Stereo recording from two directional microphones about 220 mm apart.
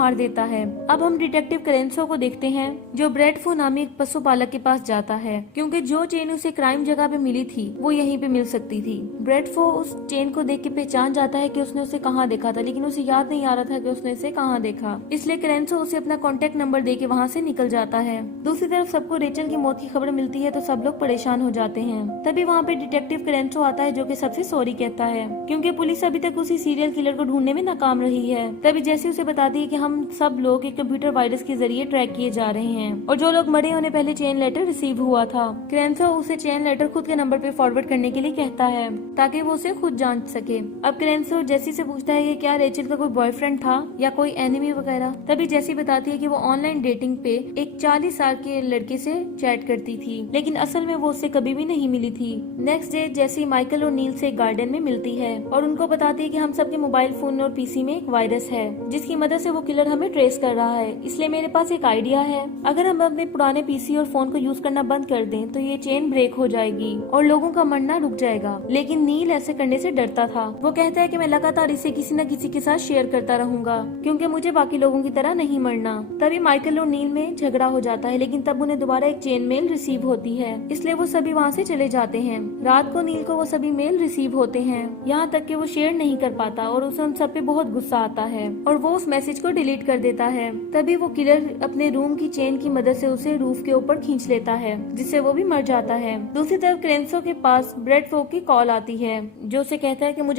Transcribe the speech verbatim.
मार देता है। अब हम डिटेक्टिव करेंसो को देखते हैं जो ब्रेडफो नामी एक पशुपालक के पास जाता है क्योंकि जो चेन उसे क्राइम जगह पे मिली थी वो यहीं पे मिल सकती थी। ब्रेडफो उस चेन को देख के पहचान जाता है कि उसने उसे कहाँ देखा था, लेकिन उसे याद नहीं आ रहा था कि उसने इसे कहाँ देखा, इसलिए करेंसो उसे अपना कॉन्टेक्ट नंबर दे के वहाँ से निकल जाता है। दूसरी तरफ सबको रेचल की मौत की खबर मिलती है तो सब लोग परेशान हो जाते हैं। तभी वहाँ पे डिटेक्टिव करेंसो आता है जो कि सबसे सॉरी कहता है क्योंकि पुलिस अभी तक उसी सीरियल किलर को ढूंढने में नाकाम रही है। तभी जैसे उसे बताती है कि हम सब लोग एक कंप्यूटर वायरस के जरिए ट्रैक किए जा रहे हैं और जो लोग मरे उन्हें पहले चेन लेटर रिसीव हुआ था। करेंसो उसे चेन लेटर खुद के नंबर पे फॉरवर्ड करने के लिए कहता है ताकि वो उसे खुद जांच सके। अब करेंसो जेसी से पूछता है कि क्या रेचल का कोई बॉयफ्रेंड था या कोई एनिमी वगैरह। तभी जेसी बताती है कि वो ऑनलाइन डेटिंग पे एक चालीस साल के लड़के से चैट करती थी, लेकिन असल में वो उससे कभी भी नहीं मिली थी। नेक्स्ट डे जेसी माइकल और नील से गार्डन में मिलती है और उनको बताती है कि हम सबके मोबाइल फोन और पीसी में एक वायरस है जिसकी मदद से वो किलर हमें ट्रेस कर रहा है, इसलिए मेरे पास एक आइडिया है। अगर हम अपने पुराने पीसी और फोन को यूज करना बंद कर दें तो ये चेन ब्रेक हो जाएगी और लोगों का मरना रुक जाएगा। लेकिन नील ऐसे करने से डरता था। वो कहता है कि मैं लगातार इसे किसी न किसी के साथ शेयर करता रहूंगा क्योंकि मुझे बाकी लोगों की तरह नहीं मरना। तभी माइकल और नील में झगड़ा हो जाता है, लेकिन तब उन्हें दोबारा एक चेन मेल रिसीव होती है, इसलिए वो सभी वहाँ से चले जाते हैं। रात को नील को वो सभी मेल रिसीव होते हैं, यहाँ तक कि वो शेयर नहीं कर पाता और उसे उन सब पे बहुत गुस्सा आता है और वो उस मैसेज को डिलीट कर देता है। तभी वो किलर अपने रूम की चेन की मदद से उसे रूफ के ऊपर खींच लेता है जिससे वो भी मर जाता है। दूसरी तरफ करेंसो के पास ब्रेडफो की कॉल आती है जो उसे कहता है कि मुझे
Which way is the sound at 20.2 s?
30° left (ahead or behind).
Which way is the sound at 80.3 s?
25° left (ahead or behind).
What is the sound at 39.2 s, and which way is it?
A woman's voice, 40° left (ahead or behind).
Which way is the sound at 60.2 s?
25° left (ahead or behind).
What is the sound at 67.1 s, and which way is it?
A woman's voice, 35° left (ahead or behind).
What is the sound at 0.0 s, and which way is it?
A woman's voice, 35° left (ahead or behind).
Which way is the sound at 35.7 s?
35° left (ahead or behind).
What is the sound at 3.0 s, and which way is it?
A woman's voice, 40° left (ahead or behind).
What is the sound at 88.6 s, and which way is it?
A woman's voice, 35° left (ahead or behind).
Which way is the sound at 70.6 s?
45° left (ahead or behind).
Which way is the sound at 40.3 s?
30° left (ahead or behind).